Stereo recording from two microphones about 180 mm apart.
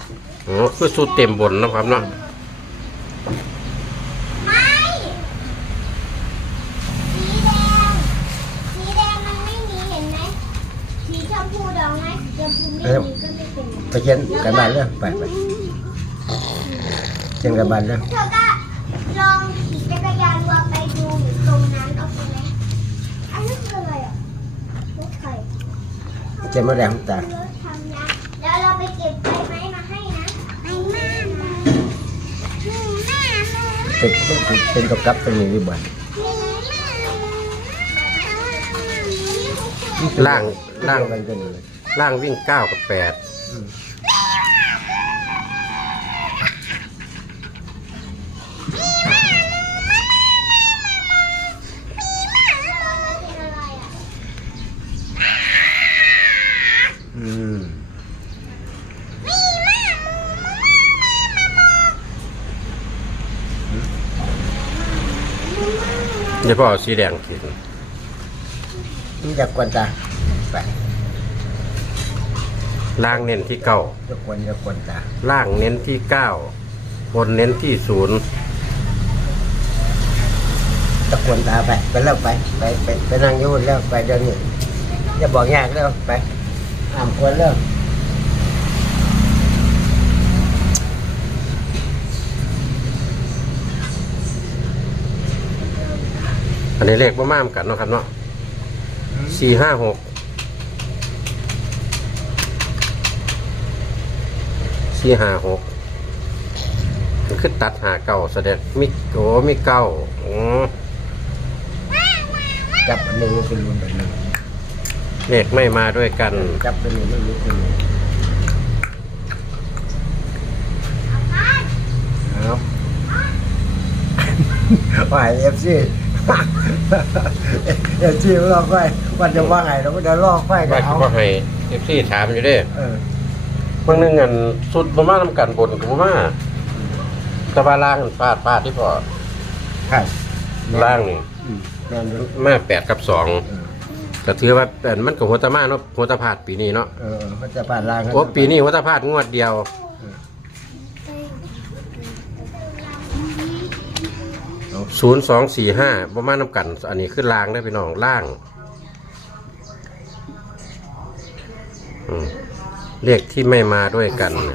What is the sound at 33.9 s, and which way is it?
Speech, 50° right (ahead or behind).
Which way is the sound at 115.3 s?
10° left (ahead or behind).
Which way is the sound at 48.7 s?
45° right (ahead or behind).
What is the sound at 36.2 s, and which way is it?
Children playing, 50° right (ahead or behind).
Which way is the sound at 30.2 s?
50° right (ahead or behind).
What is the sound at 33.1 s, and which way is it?
Music, 50° right (ahead or behind).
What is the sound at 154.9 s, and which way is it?
Speech, 20° left (ahead or behind).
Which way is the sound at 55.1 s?
50° right (ahead or behind).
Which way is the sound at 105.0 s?
20° left (ahead or behind).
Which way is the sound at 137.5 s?
5° left (ahead or behind).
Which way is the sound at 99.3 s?
15° left (ahead or behind).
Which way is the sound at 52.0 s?
45° right (ahead or behind).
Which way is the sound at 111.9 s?
50° left (ahead or behind).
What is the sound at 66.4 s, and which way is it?
Speech, 10° left (ahead or behind).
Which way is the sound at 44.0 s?
45° right (ahead or behind).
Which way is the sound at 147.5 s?
15° right (ahead or behind).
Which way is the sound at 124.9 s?
10° right (ahead or behind).